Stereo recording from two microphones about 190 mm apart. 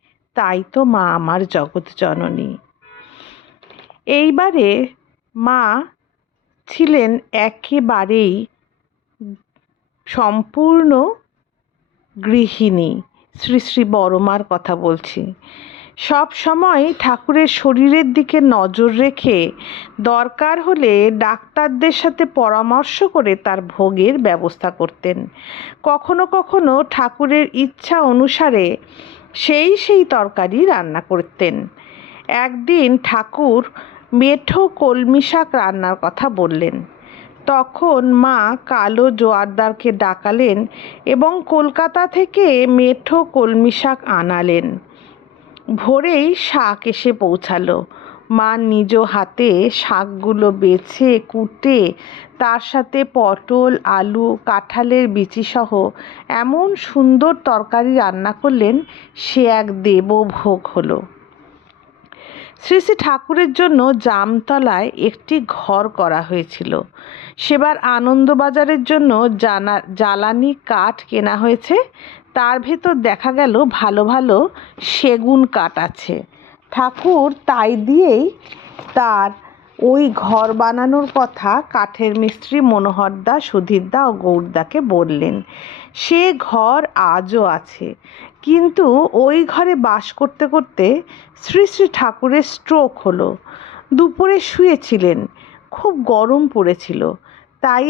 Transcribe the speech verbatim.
তাই তো মা আমার জগৎ জননী। এইবারে মা ছিলেন একেবারেই সম্পূর্ণ গৃহিণী। শ্রী শ্রী বড়মার কথা বলছি। সব সময় ঠাকুরের শরীরের দিকে নজর রেখে দরকার হলে ডাক্তারদের সাথে পরামর্শ করে তার ভোগের ব্যবস্থা করতেন। কখনো কখনো ঠাকুরের ইচ্ছা অনুসারে সেই সেই তরকারি রান্না করতেন। একদিন ঠাকুর মেঠো কলমি শাক রান্নার কথা বললেন। তখন মা কালো জোয়ারদারকে ডাকালেন এবং কলকাতা থেকে মেঠো কলমি শাক আনালেন। ভোরেই শাক এসে পৌঁছালো। মা নিজ হাতে শাকগুলো বেছে কুটে তার সাথে পটল, আলু, কাঁঠালের বিচিসহ এমন সুন্দর তরকারি রান্না করলেন, সে এক দেবভোগ হলো। শ্রী শ্রী ঠাকুরের জন্য জামতলায় একটি ঘর করা হয়েছিল। সেবার আনন্দবাজারের জন্য জানা জ্বালানি কাঠ কেনা হয়েছে। তার ভেতর দেখা গেল ভালো ভালো সেগুন কাঠ আছে। ঠাকুর তাই দিয়েই তার ওই ঘর বানানোর কথা কাঠের মিস্ত্রি মনোহরদা, সুধীরদা ও গৌরদাকে বললেন। সে ঘর আজও আছে, কিন্তু ওই ঘরে বাস করতে করতে শ্রী শ্রী ঠাকুরের স্ট্রোক হলো। দুপুরে শুয়েছিলেন, খুব গরম পড়েছিল, তাই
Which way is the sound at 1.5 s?
35° left (ahead or behind).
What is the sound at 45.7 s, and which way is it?
Speech, 35° left (ahead or behind).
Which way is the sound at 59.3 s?
25° left (ahead or behind).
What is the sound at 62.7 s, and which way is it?
A woman's voice, 30° left (ahead or behind).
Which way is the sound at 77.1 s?
10° right (ahead or behind).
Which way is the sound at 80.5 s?
5° left (ahead or behind).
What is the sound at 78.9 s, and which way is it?
Speech, 10° right (ahead or behind).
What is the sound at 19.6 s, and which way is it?
A woman's voice, 30° left (ahead or behind).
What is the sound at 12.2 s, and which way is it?
A woman's voice, 30° left (ahead or behind).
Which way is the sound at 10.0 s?
35° left (ahead or behind).